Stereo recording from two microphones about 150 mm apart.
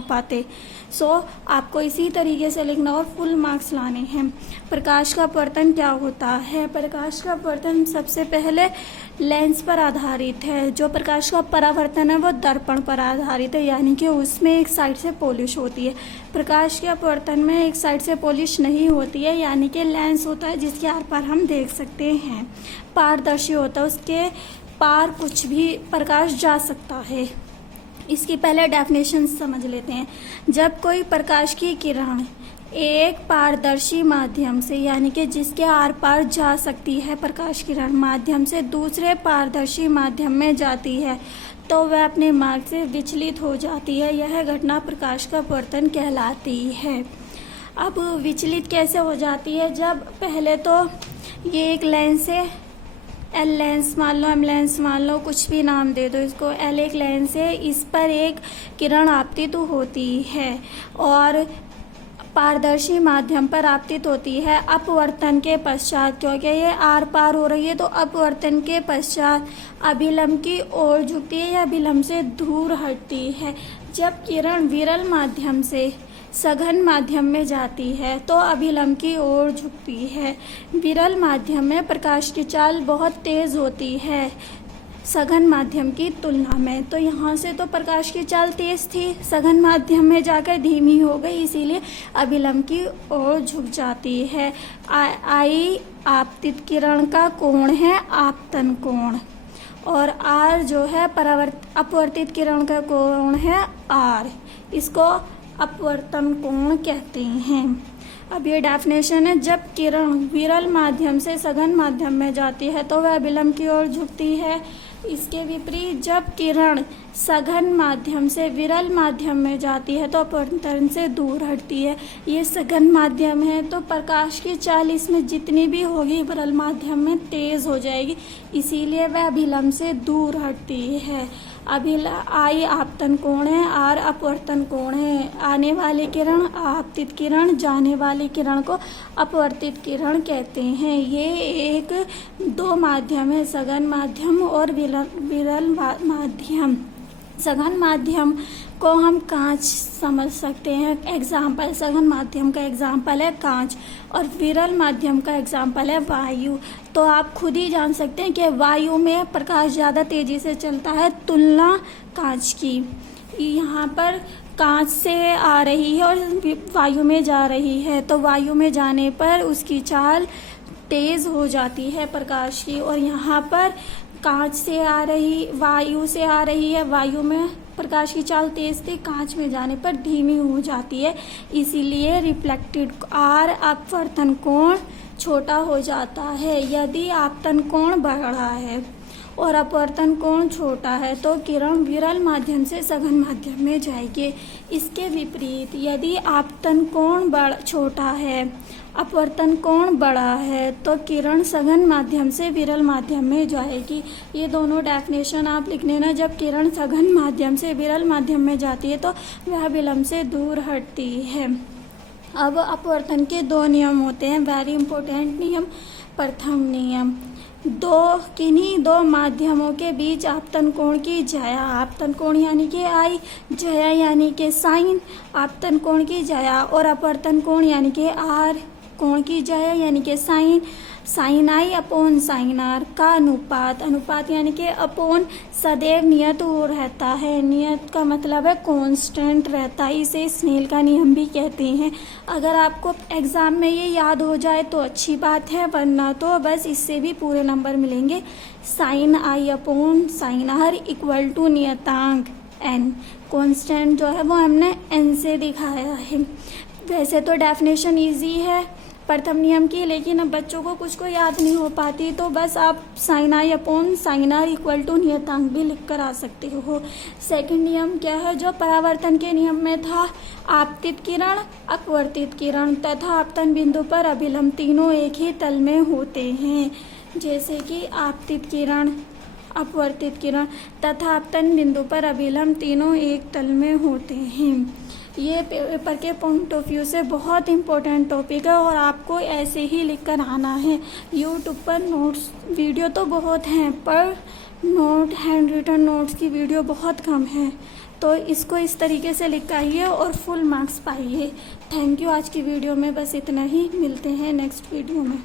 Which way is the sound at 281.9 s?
55° left (ahead or behind).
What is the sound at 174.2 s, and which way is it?
A woman's voice, 40° left (ahead or behind).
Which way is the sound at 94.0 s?
45° left (ahead or behind).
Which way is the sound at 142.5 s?
40° left (ahead or behind).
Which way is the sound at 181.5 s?
40° left (ahead or behind).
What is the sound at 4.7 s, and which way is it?
A woman's voice, 60° left (ahead or behind).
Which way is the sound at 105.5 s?
30° left (ahead or behind).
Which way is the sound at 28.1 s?
55° left (ahead or behind).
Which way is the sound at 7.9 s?
55° left (ahead or behind).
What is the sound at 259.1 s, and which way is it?
A woman's voice, 45° left (ahead or behind).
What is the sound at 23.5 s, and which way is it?
A woman's voice, 45° left (ahead or behind).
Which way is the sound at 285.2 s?
30° left (ahead or behind).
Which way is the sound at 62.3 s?
50° left (ahead or behind).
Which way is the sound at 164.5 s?
40° left (ahead or behind).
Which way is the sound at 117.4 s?
45° left (ahead or behind).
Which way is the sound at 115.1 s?
30° left (ahead or behind).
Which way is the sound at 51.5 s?
55° left (ahead or behind).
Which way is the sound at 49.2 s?
35° left (ahead or behind).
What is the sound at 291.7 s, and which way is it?
A woman's voice, 40° left (ahead or behind).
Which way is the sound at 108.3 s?
45° left (ahead or behind).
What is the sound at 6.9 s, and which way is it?
A woman's voice, 25° left (ahead or behind).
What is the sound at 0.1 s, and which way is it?
A woman's voice, 50° left (ahead or behind).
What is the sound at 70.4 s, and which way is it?
A woman's voice, 60° left (ahead or behind).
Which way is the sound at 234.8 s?
55° left (ahead or behind).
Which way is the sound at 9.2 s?
45° left (ahead or behind).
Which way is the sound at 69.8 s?
55° left (ahead or behind).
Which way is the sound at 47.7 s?
50° left (ahead or behind).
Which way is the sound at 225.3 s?
45° left (ahead or behind).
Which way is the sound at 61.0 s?
55° left (ahead or behind).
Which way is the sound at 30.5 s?
60° left (ahead or behind).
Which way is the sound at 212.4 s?
30° left (ahead or behind).